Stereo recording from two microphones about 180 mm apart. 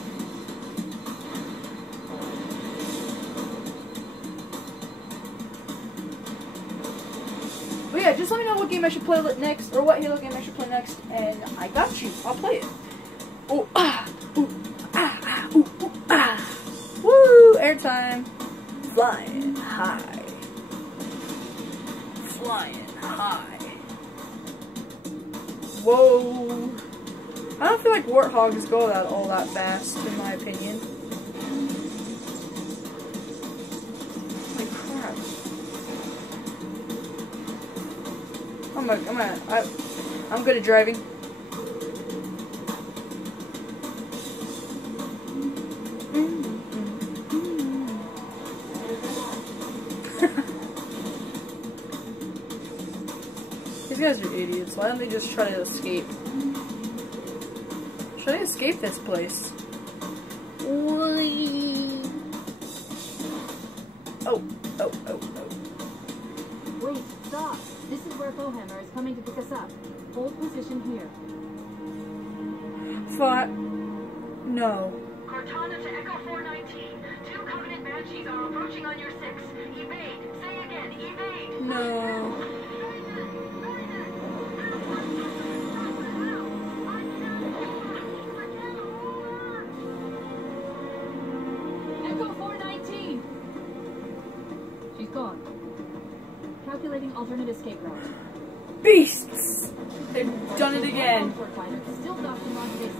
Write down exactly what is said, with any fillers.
But yeah, just let me know what game I should play next, or what Halo game I should play next, and I got you. I'll play it. Oh, ah, ooh, ah, ah, ooh, ooh, ah. Woo, airtime. Flying high. Flying high. Whoa. I don't feel like warthogs go that all that fast, in my opinion. Holy crap. I'm gonna, I'm gonna, I, I'm good at driving. These guys are idiots. Why don't they just try to escape? Should I escape this place? Whee. Oh, oh, oh, oh. Wait, stop. This is where Bowhammer is coming to pick us up. Hold position here. Fought. No. Cortana to Echo four nineteen. Two Covenant Banshees are approaching on your six. Evade. Say again, evade. No. Echo four nineteen. She's gone. Calculating alternate escape route. Beasts! They've done it again. Still docked in Las Vegas.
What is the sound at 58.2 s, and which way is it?
A woman's voice, 10° left (ahead or behind).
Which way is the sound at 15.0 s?
10° left (ahead or behind).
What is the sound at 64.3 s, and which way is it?
Speech, 15° left (ahead or behind).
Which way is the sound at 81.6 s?
10° left (ahead or behind).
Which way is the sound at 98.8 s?
10° left (ahead or behind).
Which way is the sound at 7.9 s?
10° left (ahead or behind).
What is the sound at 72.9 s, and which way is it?
Music, 10° left (ahead or behind).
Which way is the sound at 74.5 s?
10° left (ahead or behind).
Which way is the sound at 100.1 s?
10° left (ahead or behind).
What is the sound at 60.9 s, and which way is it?
Music, 10° left (ahead or behind).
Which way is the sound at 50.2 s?
15° left (ahead or behind).